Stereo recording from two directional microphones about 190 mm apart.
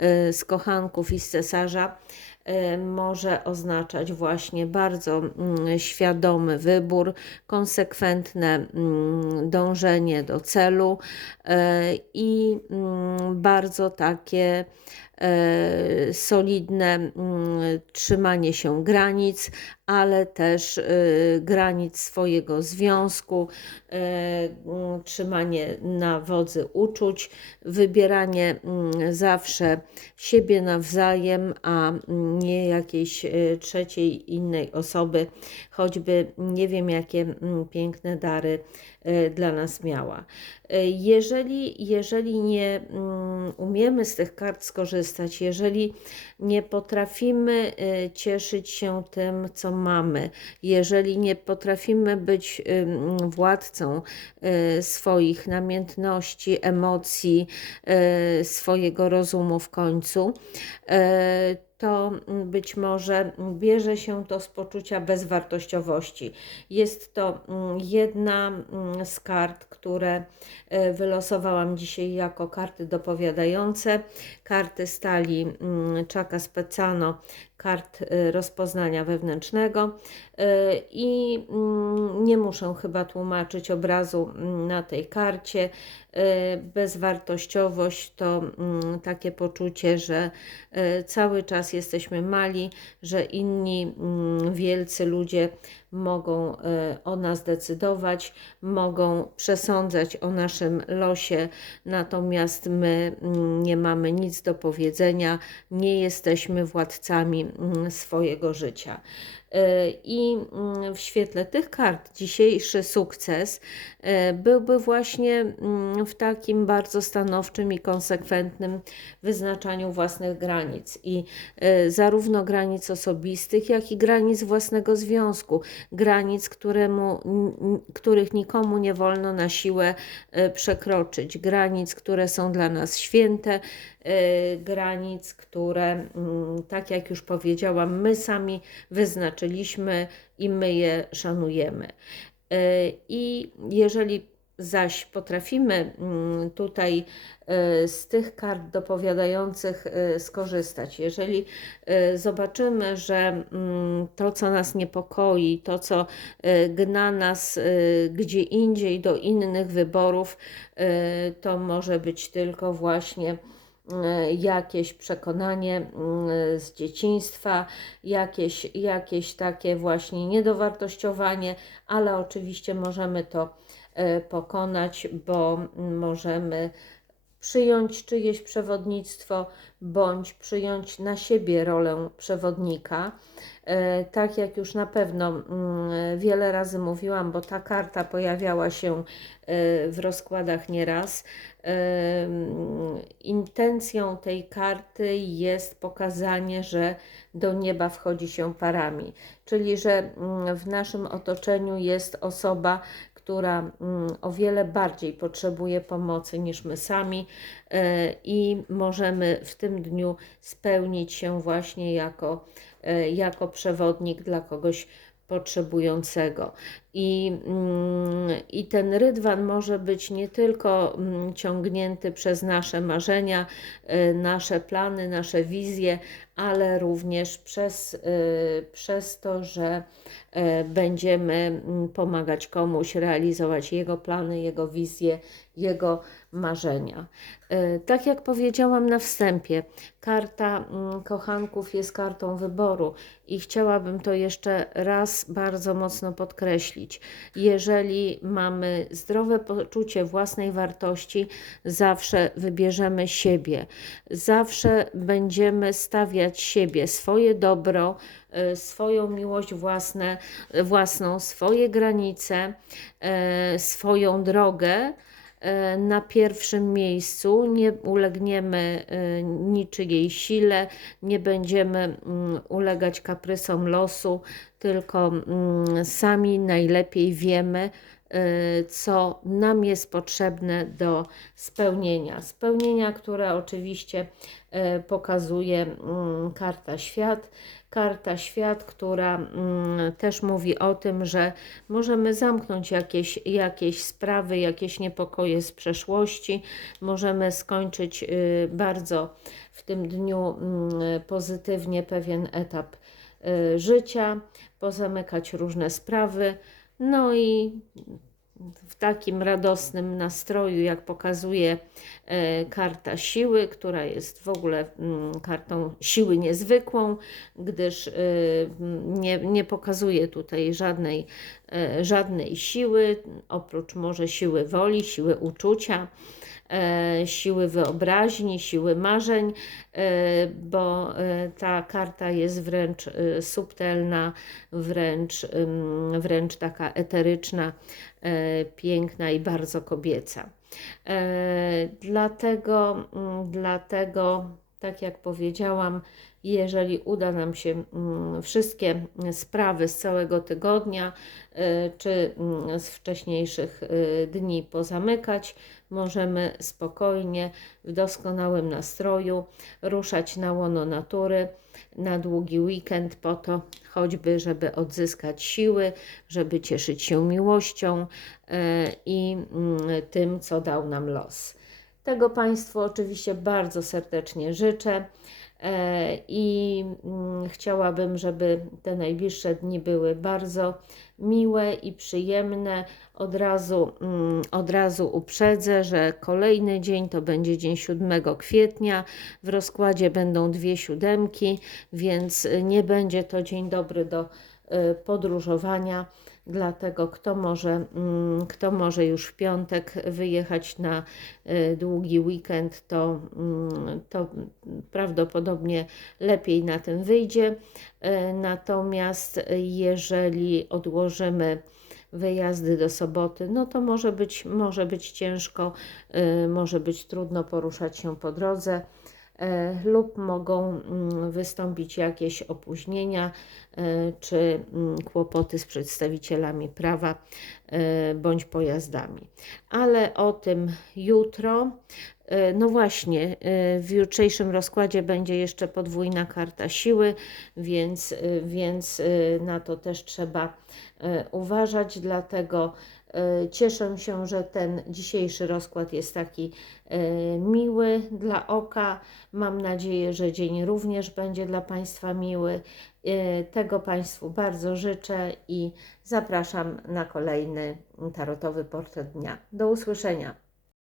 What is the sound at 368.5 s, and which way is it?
Speech, 50° left (ahead or behind).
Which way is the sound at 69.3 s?
35° left (ahead or behind).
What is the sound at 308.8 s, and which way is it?
A woman's voice, 45° left (ahead or behind).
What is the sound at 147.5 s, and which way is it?
A woman's voice, 25° left (ahead or behind).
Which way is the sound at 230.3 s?
35° left (ahead or behind).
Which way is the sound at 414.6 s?
40° left (ahead or behind).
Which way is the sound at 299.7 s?
25° left (ahead or behind).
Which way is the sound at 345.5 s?
35° left (ahead or behind).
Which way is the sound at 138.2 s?
45° left (ahead or behind).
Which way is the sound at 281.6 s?
30° left (ahead or behind).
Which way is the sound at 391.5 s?
45° left (ahead or behind).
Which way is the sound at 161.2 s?
50° left (ahead or behind).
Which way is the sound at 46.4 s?
40° left (ahead or behind).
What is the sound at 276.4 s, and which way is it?
Speech, 50° left (ahead or behind).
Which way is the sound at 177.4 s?
20° left (ahead or behind).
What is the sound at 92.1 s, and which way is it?
Speech, 40° left (ahead or behind).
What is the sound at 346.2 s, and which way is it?
Speech, 35° left (ahead or behind).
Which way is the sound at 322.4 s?
40° left (ahead or behind).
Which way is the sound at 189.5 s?
35° left (ahead or behind).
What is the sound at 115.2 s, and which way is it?
A woman's voice, 50° left (ahead or behind).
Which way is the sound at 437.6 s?
35° left (ahead or behind).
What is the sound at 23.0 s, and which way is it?
Speech, 45° left (ahead or behind).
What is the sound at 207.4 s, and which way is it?
Speech, 40° left (ahead or behind).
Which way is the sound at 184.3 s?
20° left (ahead or behind).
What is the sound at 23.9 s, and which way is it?
Speech, 35° left (ahead or behind).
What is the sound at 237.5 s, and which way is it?
A woman's voice, 45° left (ahead or behind).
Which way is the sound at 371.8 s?
20° left (ahead or behind).